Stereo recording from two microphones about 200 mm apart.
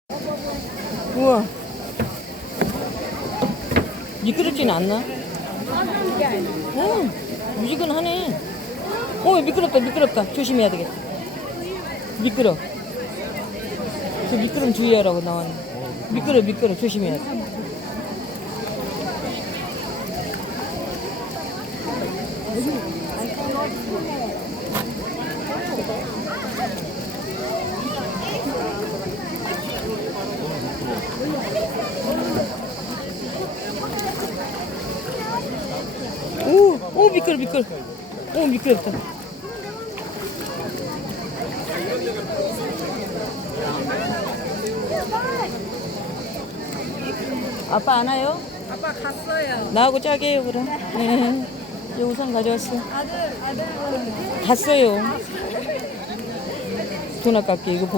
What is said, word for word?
우와. 미끄럽진 않나? 응, 미지근하네. 어, 미끄럽다, 미끄럽다. 조심해야 되겠다. 미끄러. 그 미끄럼 주의하라고 나왔네. 미끄러, 미끄러. 조심해야 돼. 오, 오 미끄러 미끄러. 오 미끄럽다. 아빠 안 와요? 아빠 갔어요. 나하고 짜게요 그럼. 네. 이제 우산 가져왔어. 아들 아들 갔어요. 돈 아깝게 이거.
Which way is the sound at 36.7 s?
40° left (ahead or behind).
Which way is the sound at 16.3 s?
30° left (ahead or behind).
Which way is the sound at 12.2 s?
25° left (ahead or behind).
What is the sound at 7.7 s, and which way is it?
Speech, 30° left (ahead or behind).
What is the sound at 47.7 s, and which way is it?
Speech, 30° left (ahead or behind).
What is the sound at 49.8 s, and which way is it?
Speech, 30° left (ahead or behind).